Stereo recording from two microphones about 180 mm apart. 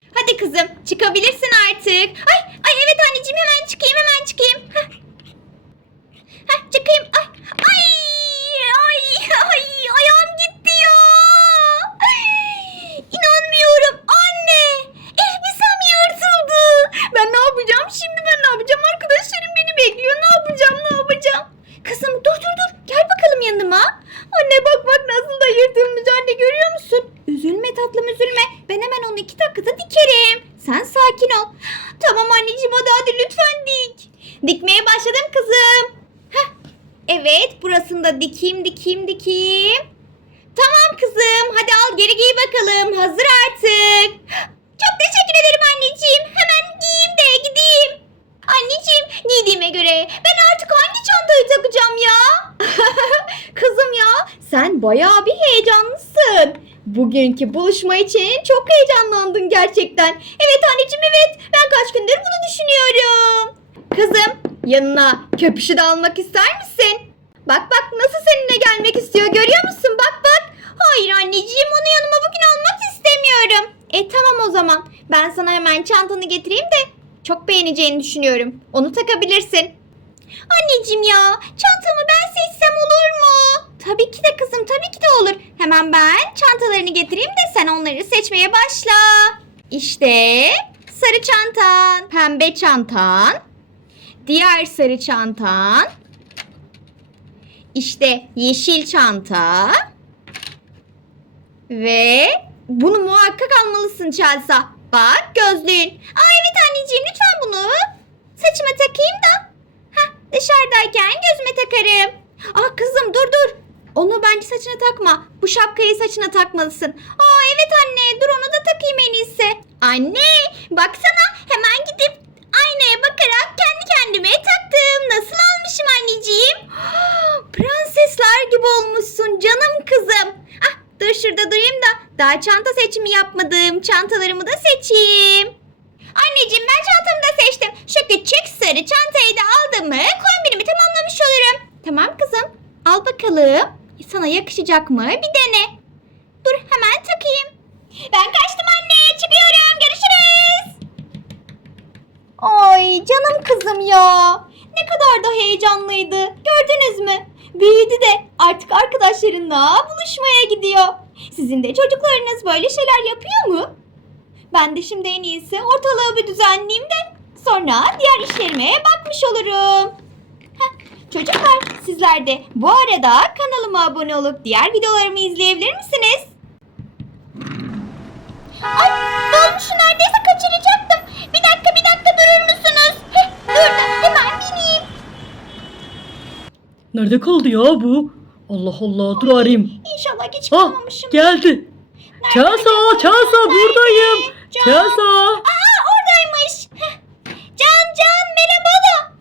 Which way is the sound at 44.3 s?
45° right (ahead or behind).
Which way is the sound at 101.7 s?
55° right (ahead or behind).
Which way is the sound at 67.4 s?
55° right (ahead or behind).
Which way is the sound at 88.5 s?
50° right (ahead or behind).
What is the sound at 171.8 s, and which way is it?
Speech, 30° right (ahead or behind).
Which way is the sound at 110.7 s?
50° right (ahead or behind).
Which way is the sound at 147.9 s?
35° right (ahead or behind).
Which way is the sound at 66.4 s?
55° right (ahead or behind).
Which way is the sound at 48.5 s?
50° right (ahead or behind).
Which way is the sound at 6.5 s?
55° right (ahead or behind).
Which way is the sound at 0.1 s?
55° right (ahead or behind).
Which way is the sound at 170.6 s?
25° right (ahead or behind).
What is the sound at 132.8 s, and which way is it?
A woman's voice, 55° right (ahead or behind).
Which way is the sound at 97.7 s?
55° right (ahead or behind).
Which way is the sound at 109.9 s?
50° right (ahead or behind).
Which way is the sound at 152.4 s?
15° right (ahead or behind).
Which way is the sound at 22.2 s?
50° right (ahead or behind).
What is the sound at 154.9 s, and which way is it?
Speech, 30° right (ahead or behind).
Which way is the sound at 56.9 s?
45° right (ahead or behind).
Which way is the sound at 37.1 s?
45° right (ahead or behind).